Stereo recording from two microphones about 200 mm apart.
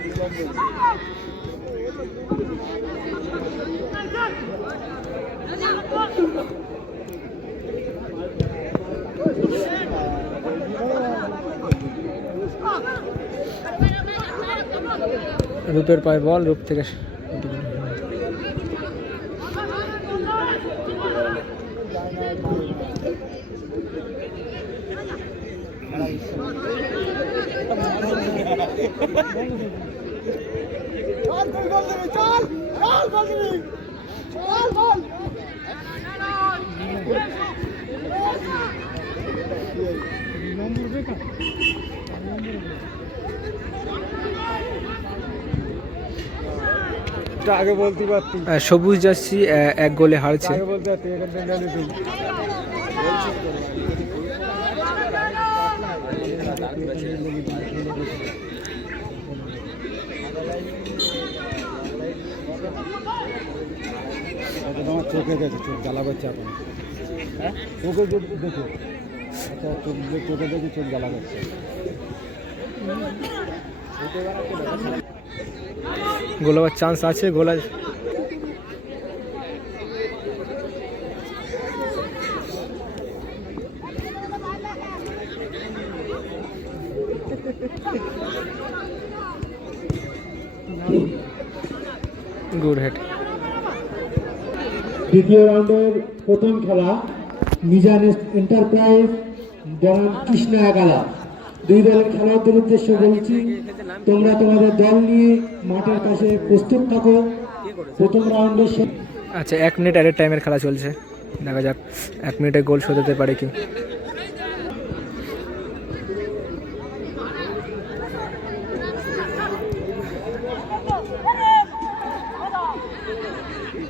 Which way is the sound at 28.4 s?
30° right (ahead or behind).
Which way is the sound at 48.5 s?
5° left (ahead or behind).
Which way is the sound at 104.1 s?
50° right (ahead or behind).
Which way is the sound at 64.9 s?
45° right (ahead or behind).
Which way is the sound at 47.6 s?
20° right (ahead or behind).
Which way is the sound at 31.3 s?
30° right (ahead or behind).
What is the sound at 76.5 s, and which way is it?
Speech, 5° left (ahead or behind).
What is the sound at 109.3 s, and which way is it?
A man's voice, centre (ahead or behind).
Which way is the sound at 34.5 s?
45° right (ahead or behind).